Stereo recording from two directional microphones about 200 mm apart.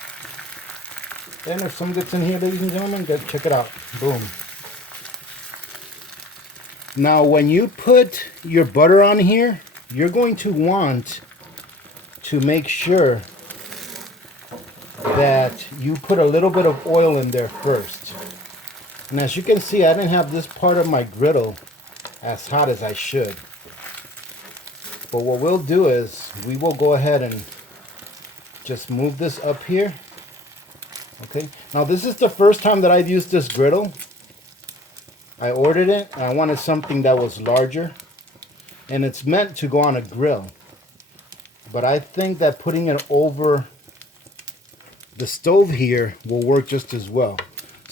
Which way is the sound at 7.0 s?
45° left (ahead or behind).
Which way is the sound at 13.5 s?
Centre (ahead or behind).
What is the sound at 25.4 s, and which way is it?
Speech, 40° left (ahead or behind).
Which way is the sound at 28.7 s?
35° left (ahead or behind).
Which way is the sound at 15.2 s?
35° left (ahead or behind).